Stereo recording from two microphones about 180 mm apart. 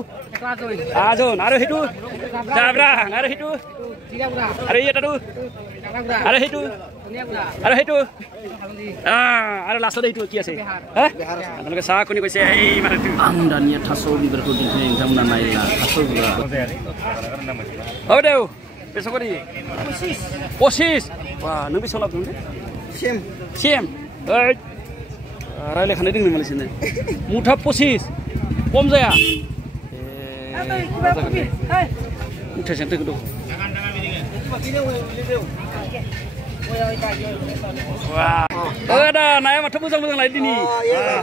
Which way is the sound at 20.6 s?
5° left (ahead or behind).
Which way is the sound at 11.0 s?
10° left (ahead or behind).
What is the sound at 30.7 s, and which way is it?
A man's voice, centre (ahead or behind).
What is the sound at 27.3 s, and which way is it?
A man's voice, 10° left (ahead or behind).